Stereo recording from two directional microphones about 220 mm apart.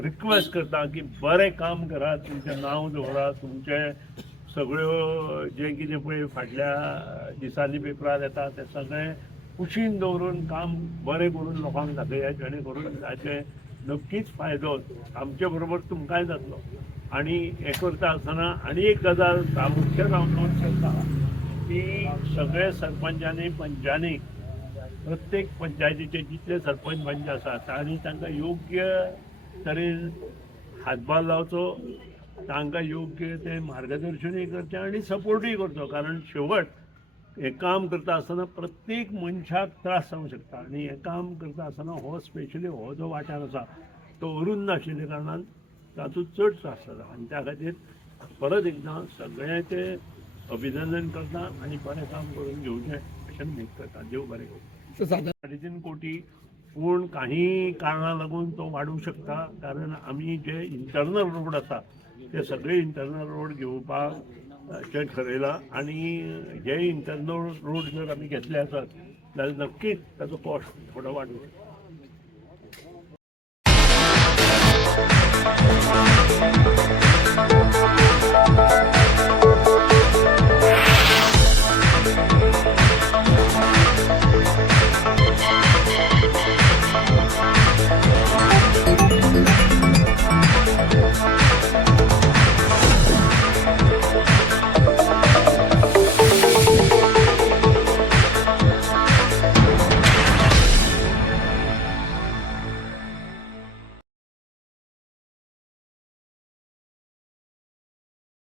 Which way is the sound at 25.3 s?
5° right (ahead or behind).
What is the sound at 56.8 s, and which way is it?
A man's voice, 5° right (ahead or behind).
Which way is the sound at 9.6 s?
5° right (ahead or behind).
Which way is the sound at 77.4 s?
Centre (ahead or behind).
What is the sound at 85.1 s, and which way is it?
Music, centre (ahead or behind).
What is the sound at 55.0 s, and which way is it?
Speech, 45° left (ahead or behind).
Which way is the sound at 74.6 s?
Centre (ahead or behind).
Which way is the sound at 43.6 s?
5° right (ahead or behind).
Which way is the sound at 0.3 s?
5° right (ahead or behind).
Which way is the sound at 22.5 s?
5° right (ahead or behind).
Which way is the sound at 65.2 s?
5° right (ahead or behind).